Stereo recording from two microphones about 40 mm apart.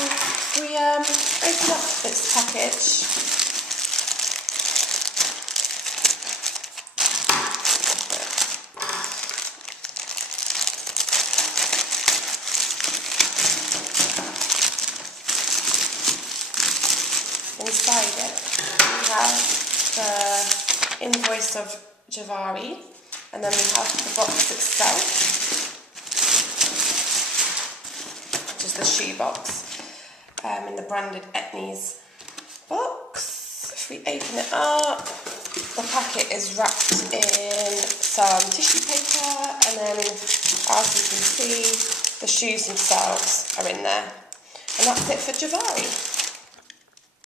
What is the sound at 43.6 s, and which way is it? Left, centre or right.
Speech, centre.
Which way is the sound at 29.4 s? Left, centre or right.
Centre.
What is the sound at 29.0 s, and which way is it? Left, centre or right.
Speech, centre.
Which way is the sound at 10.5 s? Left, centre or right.
Centre.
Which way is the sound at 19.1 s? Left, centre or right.
Centre.